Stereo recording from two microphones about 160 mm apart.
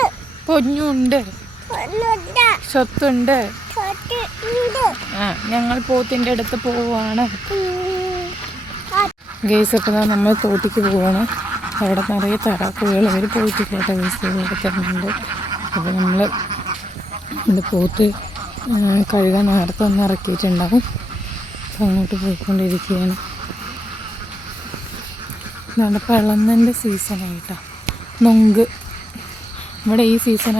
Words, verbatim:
പൊന്നുണ്ട്, സ്വത്തുണ്ട്. ആ ഞങ്ങൾ പോത്തിൻ്റെ അടുത്ത് പോവാണ് ഗേസ്. അപ്പോൾ നമ്മൾ തോട്ടിക്ക് പോവാണ്. അവിടെ നിറയെ തറാക്കുകൾ അവർ പോയിട്ടില്ല കേട്ടോ ഗേസ്. ഇവിടെ തരുന്നുണ്ട്. അപ്പോൾ നമ്മൾ നമ്മുടെ പോത്ത് കഴുകാൻ നേരത്തെ ഒന്ന് ഇറക്കിയിട്ടുണ്ടാവും. അപ്പോൾ അങ്ങോട്ട് പോയിക്കൊണ്ടിരിക്കുകയാണ്. നടപ്പ് ഇളന്നൻ്റെ സീസണായിട്ടോ. നൊങ്ക് ഇവിടെ ഈ സീസൺ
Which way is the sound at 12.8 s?
Centre (ahead or behind).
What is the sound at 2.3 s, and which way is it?
A child's voice, 15° left (ahead or behind).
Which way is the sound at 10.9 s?
20° left (ahead or behind).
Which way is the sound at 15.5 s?
25° right (ahead or behind).